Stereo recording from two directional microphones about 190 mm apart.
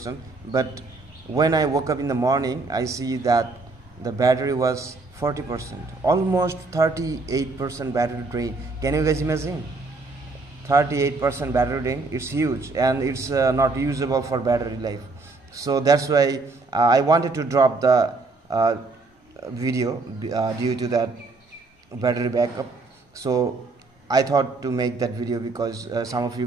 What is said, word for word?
But when I woke up in the morning, I see that the battery was forty percent, almost thirty-eight percent battery drain. Can you guys imagine? thirty-eight percent battery drain, it's huge, and it's uh, not usable for battery life. So that's why uh, I wanted to drop the uh, video uh, due to that battery backup. So I thought to make that video because uh, some of you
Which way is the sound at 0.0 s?
15° right (ahead or behind).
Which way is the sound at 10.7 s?
15° right (ahead or behind).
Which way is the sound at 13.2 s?
15° right (ahead or behind).